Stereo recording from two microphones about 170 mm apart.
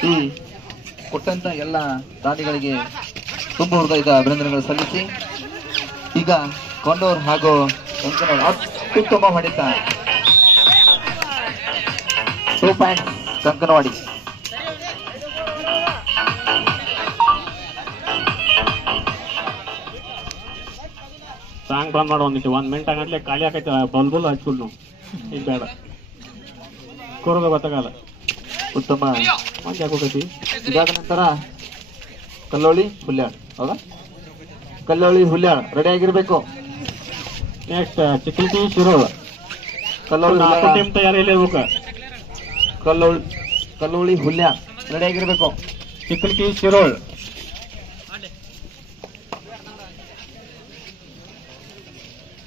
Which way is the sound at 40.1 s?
15° right (ahead or behind).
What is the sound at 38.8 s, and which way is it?
Speech, 30° right (ahead or behind).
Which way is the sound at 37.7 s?
20° right (ahead or behind).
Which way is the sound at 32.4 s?
20° right (ahead or behind).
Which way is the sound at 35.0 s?
15° right (ahead or behind).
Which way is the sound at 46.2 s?
15° left (ahead or behind).